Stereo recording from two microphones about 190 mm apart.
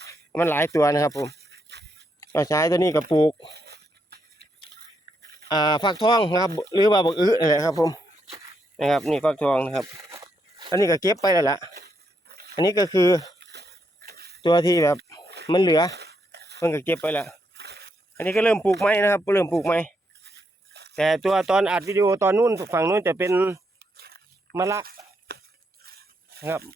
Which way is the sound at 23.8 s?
55° right (ahead or behind).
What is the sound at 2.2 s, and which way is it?
Speech, 15° left (ahead or behind).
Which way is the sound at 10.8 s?
20° left (ahead or behind).